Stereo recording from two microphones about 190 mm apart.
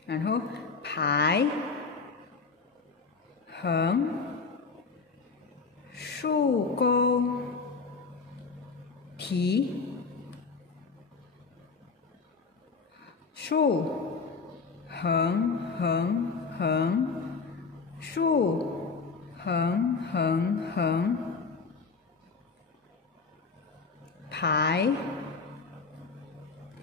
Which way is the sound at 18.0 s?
60° left (ahead or behind).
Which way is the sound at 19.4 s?
60° left (ahead or behind).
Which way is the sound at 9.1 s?
60° left (ahead or behind).